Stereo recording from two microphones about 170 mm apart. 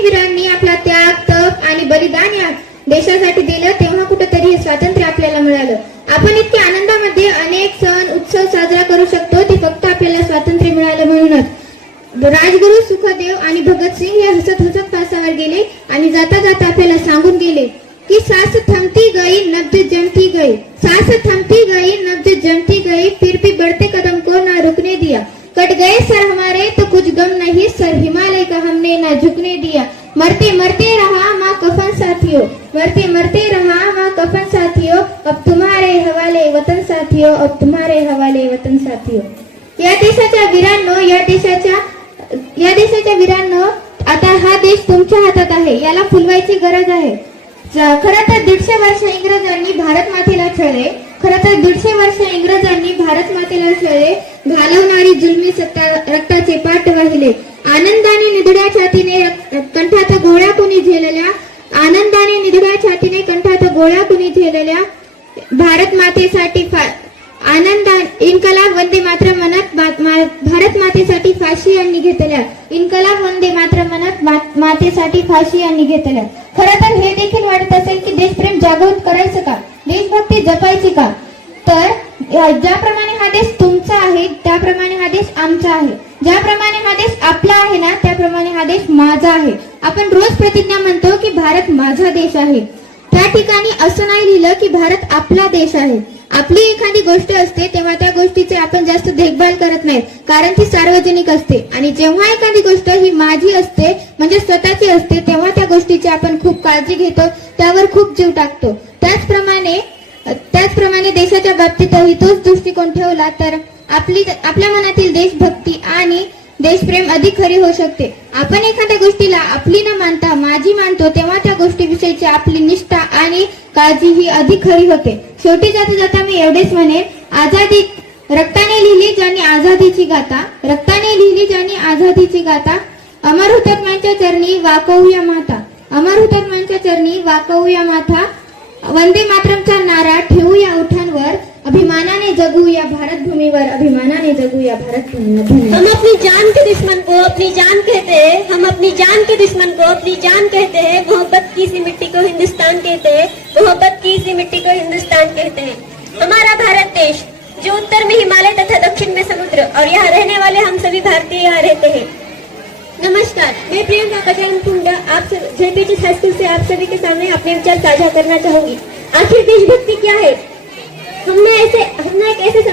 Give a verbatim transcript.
वीरांनी आपला त्याग, तप आणि बलिदान या देशासाठी दिलं तेव्हा कुठेतरी हे स्वातंत्र्य आपल्याला मिळालं. आपण इतक्या आनंदामध्ये अनेक सण उत्सव साजरा करू शकतो ते फक्त आपल्याला स्वातंत्र्य मिळालं म्हणूनच. राजगुरु सुखदेव आणि भगतसिंग हे हसत हसत फासावर गेले आणि जाता जाता आपल्याला सांगून गेले की सांस थमती गई नब्ज जमती गई, सांस थमती गई नब्ज जमती गई, फिर भी बढ़ते कदम को ना रुकने दिया, कट गए सर हमारे तो कुछ गम नहीं, सर हिमालय का हमने ना झुकने दिया, मरते मरते रहा माँ कफन साथियों, मरते मरते रहा माँ कफन साथियों, अब तुम्हारे हवाले वतन साथियों, अब तुम्हारे हवाले वतन साथियों. या देशाच्या वीरांनो, या देशाच्या या देशाच्या वीरांनो, आता हा देश तुमच्या हातात आहे. याला फुलवायची गरज आहे. खरं तर दीडशे वर्ष इंग्रजांनी भारत मातेला छळले, खरं तर दीडशे वर्ष इंग्रजांनी भारत मातेला छळले, घालवणारी जुलमी सत्ता रक्ताचे पाठ वाहिले. आनंदाने निधड्या छातीने कंठात गोळ्या कुणी झेलल्या, आनंदाने निधड्या छातीने कंठात गोळ्या कुणी झेलल्या, भारत मातेसाठी आनंदा इन्कलाब वंदे मातरम म्हणत भारत मातेसाठी फाशी यांनी घेतल्या, इन्कलाब वंदे मातरम म्हणत मातेसाठी फाशी यांनी घेतल्या. खरं तर हे देखील वाटत असेल की देशप्रेम जागृत करायचं का, देशभक्ती जपायची का? तर ज्याप्रमाणे हा देश तुमचा आहे त्याप्रमाणे हा देश आमचा आहे, ज्याप्रमाणे हा देश आपला आहे ना त्याप्रमाणे हा देश माझा आहे. आपण रोज प्रतिज्ञा म्हणतो की भारत माझा देश आहे. त्या ठिकाणी असं नाही लिहिलं की भारत आपला देश आहे. आपली एखादी गोष्ट असते तेव्हा त्या गोष्टीचे आपण जास्त देखभाल करत नाही कारण ती सार्वजनिक असते, आणि जेव्हा एखादी गोष्ट ही माझी असते म्हणजे स्वतःची असते तेव्हा त्या गोष्टीची आपण खूप काळजी घेतो, त्यावर खूप जीव टाकतो. त्याचप्रमाणे त्याचप्रमाणे देशाच्या बाबतीतही तोच दृष्टिकोन ठेवला तर आपली आपल्या मनातील देशभक्ती आणि देशप्रेम अधिक खरी होऊ शकते. आपण एखाद्या गोष्टीला आपली न मानता माझी मानतो तेव्हा त्या गोष्टीविषयीची आपली निष्ठा आणि काळजी ही अधिक खरी होते. शेवटी जाता जाता मी एवढेच म्हणेन, आझादी रक्ताने लिहिली ज्यांनी आझादीची गाथा, रक्ताने लिहिली ज्यांनी आझादीची गाथा, अमर हुतात्म्यांच्या चरणी वाकवूया माथा, अमर हुतात्म्यांच्या चरणी वाकवूया माथा, वंदे मातरमचा नारा ठेवूया ओठांवर, अभिमानाने जगूया भारत भूमीवर, अभिमानाने जगूया भारत भूमीवर. हम अपनी जान के दुश्मन को अपनी जान कहते हैं, हम अपनी जान के दुश्मन को अपनी जान कहते हैं, मोहब्बत की सी मिट्टी को हिंदुस्तान कहते हैं, मोहब्बत की सी मिट्टी को हिंदुस्तान कहते हैं. हमारा भारत देश जो उत्तर में हिमालय तथा दक्षिण में समुद्र और यहाँ रहने वाले हम सभी भारतीय यहाँ रहते हैं. नमस्कार, मैं प्रियंका कल्याण कुंडा आप जेपीजी हाई स्कूल से आप सभी के सामने अपने विचार साझा करना चाहूंगी. आखिर देशभक्ति क्या है? हमने ऐसे हमने एक ऐसे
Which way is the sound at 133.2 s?
60° right (ahead or behind).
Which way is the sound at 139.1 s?
55° right (ahead or behind).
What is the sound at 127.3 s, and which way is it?
A woman's voice, 45° right (ahead or behind).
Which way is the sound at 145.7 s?
45° right (ahead or behind).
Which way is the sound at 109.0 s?
65° right (ahead or behind).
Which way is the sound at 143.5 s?
65° right (ahead or behind).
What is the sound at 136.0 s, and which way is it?
A woman's voice, 55° right (ahead or behind).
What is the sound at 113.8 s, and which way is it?
A woman's voice, 65° right (ahead or behind).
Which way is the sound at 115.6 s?
60° right (ahead or behind).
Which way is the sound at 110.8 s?
65° right (ahead or behind).